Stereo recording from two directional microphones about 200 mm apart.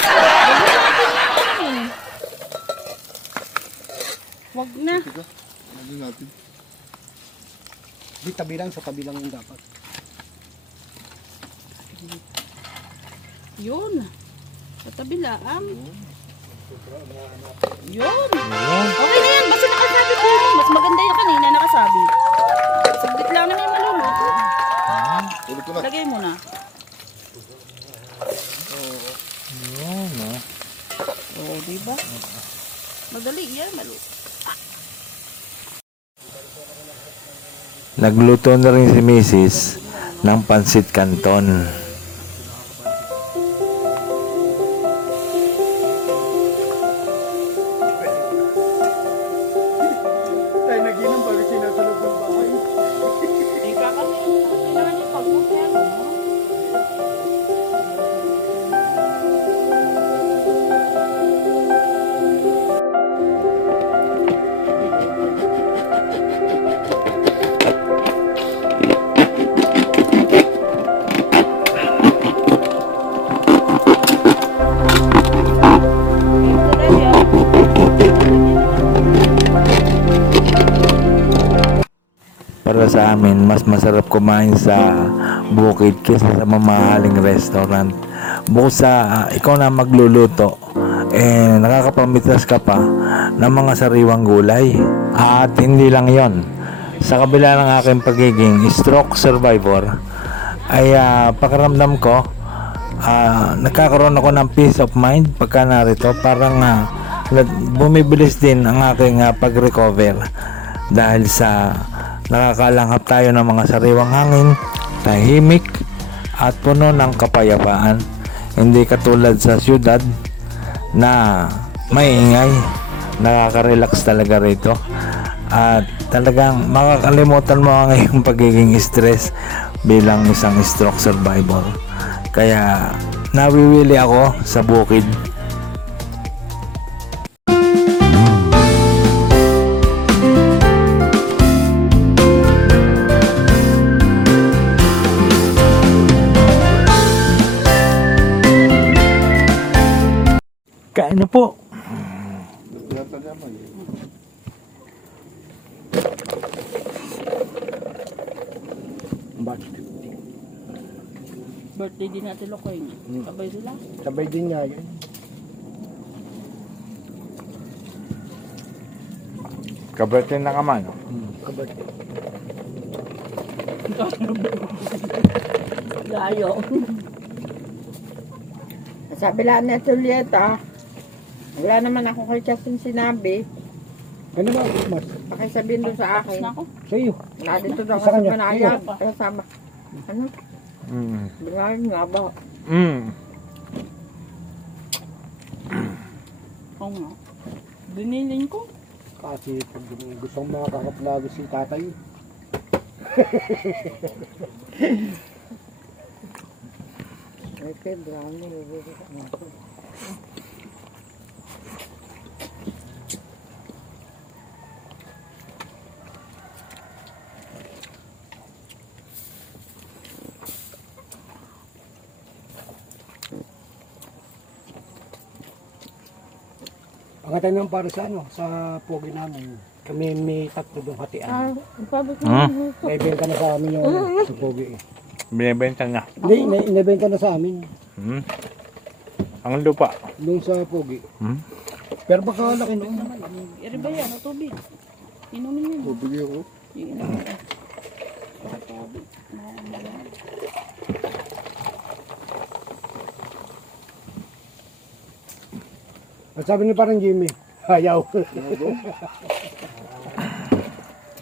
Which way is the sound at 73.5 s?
25° left (ahead or behind).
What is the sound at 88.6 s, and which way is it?
A man's voice, 40° left (ahead or behind).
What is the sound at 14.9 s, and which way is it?
Speech, 55° left (ahead or behind).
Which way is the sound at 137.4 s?
Centre (ahead or behind).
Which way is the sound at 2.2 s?
10° right (ahead or behind).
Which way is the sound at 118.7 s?
50° left (ahead or behind).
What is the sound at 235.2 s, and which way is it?
Speech, 5° right (ahead or behind).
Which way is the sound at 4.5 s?
55° left (ahead or behind).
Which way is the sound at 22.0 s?
Centre (ahead or behind).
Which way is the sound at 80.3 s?
45° right (ahead or behind).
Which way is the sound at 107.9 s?
35° left (ahead or behind).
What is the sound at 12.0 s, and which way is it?
Water, 5° right (ahead or behind).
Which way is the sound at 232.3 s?
Centre (ahead or behind).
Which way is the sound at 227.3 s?
30° right (ahead or behind).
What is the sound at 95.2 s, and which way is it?
A man's voice, 40° left (ahead or behind).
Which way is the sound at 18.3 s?
Centre (ahead or behind).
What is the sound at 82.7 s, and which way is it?
A man's voice, 45° left (ahead or behind).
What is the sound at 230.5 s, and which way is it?
Speech, 20° right (ahead or behind).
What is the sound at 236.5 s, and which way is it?
Speech, 25° right (ahead or behind).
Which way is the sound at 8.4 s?
5° left (ahead or behind).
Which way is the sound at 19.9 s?
Centre (ahead or behind).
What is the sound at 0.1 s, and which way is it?
Snicker, centre (ahead or behind).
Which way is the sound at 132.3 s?
45° left (ahead or behind).